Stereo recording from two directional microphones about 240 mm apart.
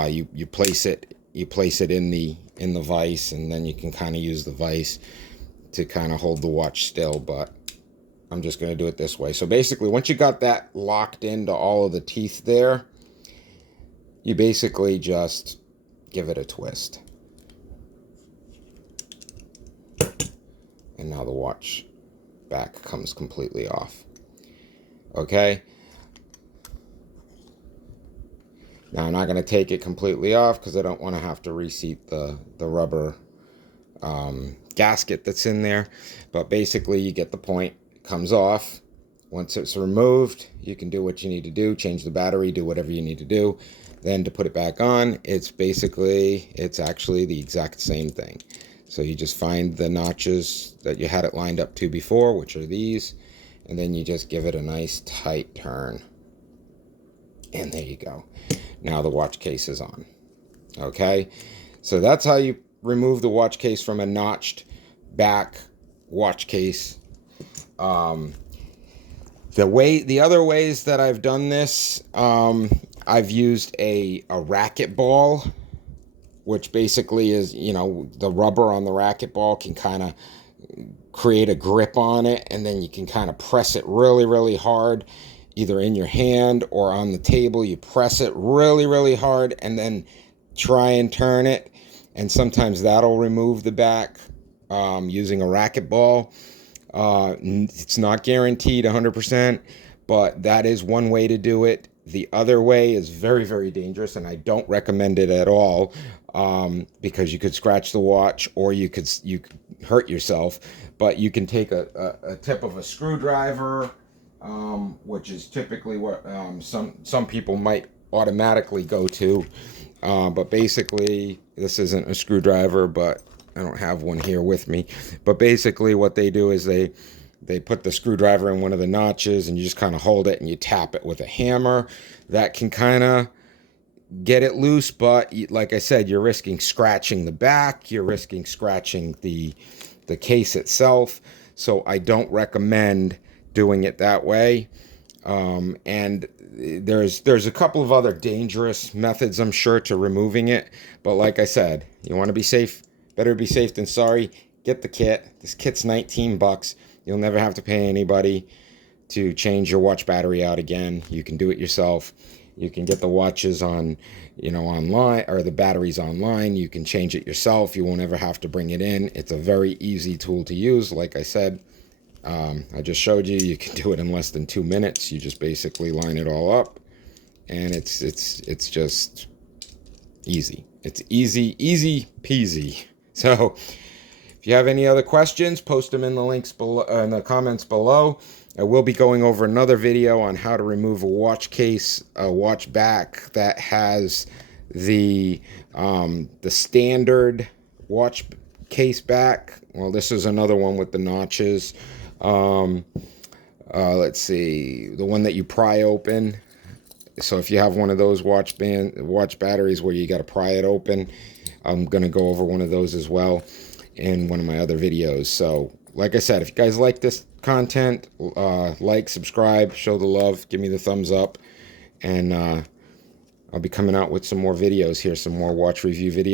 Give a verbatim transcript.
Uh, you you place it you place it in the in the vise, and then you can kind of use the vise to kind of hold the watch still. But I'm just going to do it this way. So basically, once you got that locked into all of the teeth there, you basically just give it a twist. And now the watch back comes completely off. Okay. Now I'm not going to take it completely off because I don't want to have to reseat the, the rubber um, gasket that's in there. But basically you get the point. It comes off. Once it's removed, you can do what you need to do. Change the battery, do whatever you need to do. Then to put it back on, it's basically, it's actually the exact same thing. So you just find the notches that you had it lined up to before, which are these, and then you just give it a nice tight turn. And there you go. Now the watch case is on. Okay, so that's how you remove the watch case from a notched back watch case. Um, the way, the other ways that I've done this, um, I've used a, a racket ball, which basically is, you know, the rubber on the racket ball can kind of create a grip on it, and then you can kind of press it really, really hard, either in your hand or on the table. You press it really, really hard and then try and turn it, and sometimes that'll remove the back um, using a racket ball. Uh, it's not guaranteed one hundred percent, but that is one way to do it. The other way is very, very dangerous, and I don't recommend it at all, um, because you could scratch the watch, or you could you could hurt yourself. But you can take a, a, a tip of a screwdriver, um, which is typically what um, some some people might automatically go to. Uh, but basically, this isn't a screwdriver, but I don't have one here with me. But basically, what they do is they They put the screwdriver in one of the notches, and you just kind of hold it and you tap it with a hammer. That can kind of get it loose, but like I said, you're risking scratching the back. You're risking scratching the, the case itself. So I don't recommend doing it that way. Um, and there's, there's a couple of other dangerous methods, I'm sure, to removing it. But like I said, you want to be safe. Better be safe than sorry. Get the kit. This kit's nineteen bucks. You'll never have to pay anybody to change your watch battery out again. You can do it yourself. You can get the watches on, you know, online, or the batteries online. You can change it yourself. You won't ever have to bring it in. It's a very easy tool to use. Like I said, um, I just showed you. You can do it in less than two minutes. You just basically line it all up, and it's it's it's just easy. It's easy, easy peasy. So if you have any other questions, post them in the links below, uh, in the comments below. I will be going over another video on how to remove a watch case, a watch back that has the um, the standard watch case back. Well, this is another one with the notches. Um, uh, let's see, the one that you pry open. So if you have one of those watch band watch batteries where you got to pry it open, I'm going to go over one of those as well in one of my other videos. So like I said, if you guys like this content, uh, like, subscribe, show the love, give me the thumbs up, and uh, I'll be coming out with some more videos here, some more watch review videos.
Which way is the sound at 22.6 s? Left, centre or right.
Centre.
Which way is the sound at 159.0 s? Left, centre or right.
Right.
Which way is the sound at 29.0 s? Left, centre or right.
Centre.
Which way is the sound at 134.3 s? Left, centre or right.
Right.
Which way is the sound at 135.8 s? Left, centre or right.
Right.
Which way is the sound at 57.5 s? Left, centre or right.
Centre.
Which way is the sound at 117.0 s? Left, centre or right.
Right.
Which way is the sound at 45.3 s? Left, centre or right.
Right.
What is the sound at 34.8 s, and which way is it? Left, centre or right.
Speech, right.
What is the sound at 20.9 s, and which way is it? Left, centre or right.
Speech, centre.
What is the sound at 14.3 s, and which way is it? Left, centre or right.
Speech, centre.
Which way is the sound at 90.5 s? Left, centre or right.
Right.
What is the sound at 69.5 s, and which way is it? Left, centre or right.
A man's voice, right.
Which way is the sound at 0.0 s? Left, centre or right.
Right.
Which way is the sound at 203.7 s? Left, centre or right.
Right.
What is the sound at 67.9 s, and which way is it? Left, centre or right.
Speech, right.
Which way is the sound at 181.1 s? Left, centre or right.
Right.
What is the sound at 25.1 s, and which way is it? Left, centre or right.
Speech, centre.